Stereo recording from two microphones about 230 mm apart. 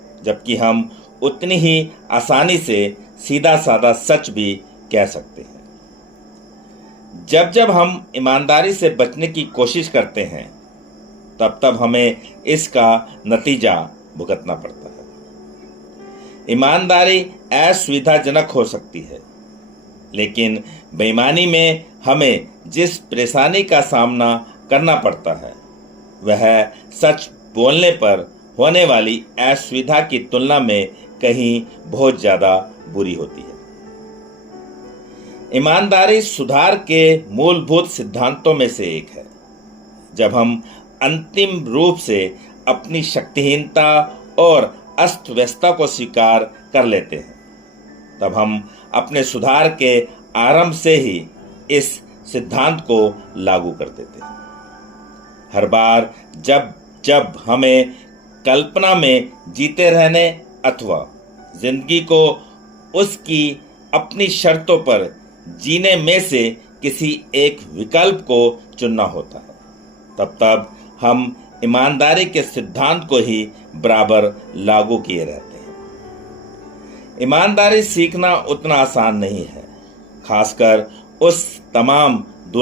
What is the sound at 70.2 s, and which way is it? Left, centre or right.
Speech, right.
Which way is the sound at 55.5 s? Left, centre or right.
Right.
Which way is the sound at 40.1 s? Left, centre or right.
Right.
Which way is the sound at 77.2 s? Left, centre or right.
Right.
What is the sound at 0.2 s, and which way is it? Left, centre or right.
Speech, right.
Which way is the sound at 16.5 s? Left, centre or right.
Right.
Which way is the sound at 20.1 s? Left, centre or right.
Right.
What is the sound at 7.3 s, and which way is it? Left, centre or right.
Speech, right.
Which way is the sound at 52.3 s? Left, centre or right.
Right.